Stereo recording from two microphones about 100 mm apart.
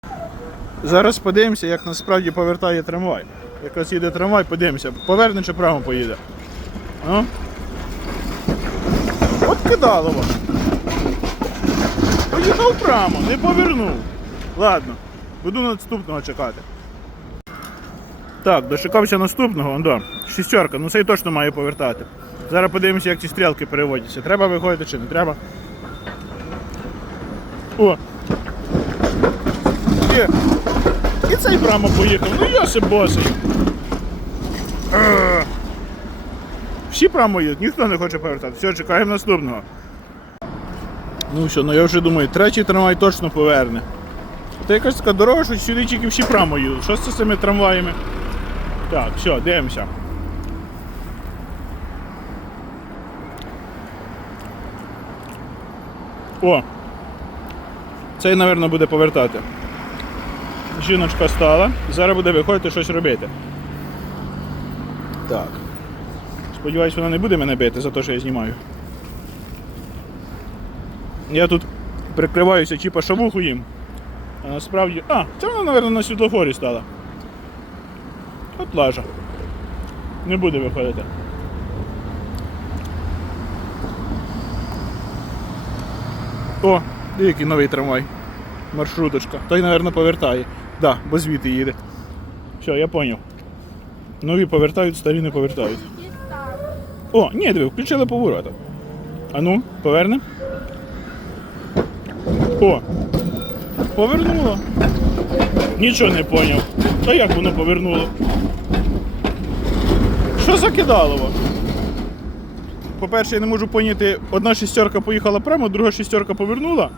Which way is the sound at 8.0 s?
20° left (ahead or behind).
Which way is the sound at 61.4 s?
60° left (ahead or behind).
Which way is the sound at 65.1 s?
45° left (ahead or behind).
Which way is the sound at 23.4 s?
35° left (ahead or behind).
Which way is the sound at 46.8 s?
50° left (ahead or behind).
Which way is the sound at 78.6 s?
90° left.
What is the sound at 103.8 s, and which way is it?
Vehicle, 55° left (ahead or behind).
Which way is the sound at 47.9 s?
Centre (ahead or behind).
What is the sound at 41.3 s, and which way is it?
Speech, 55° left (ahead or behind).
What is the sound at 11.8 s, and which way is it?
Vehicle, 35° right (ahead or behind).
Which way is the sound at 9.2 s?
10° left (ahead or behind).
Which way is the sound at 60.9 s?
85° left.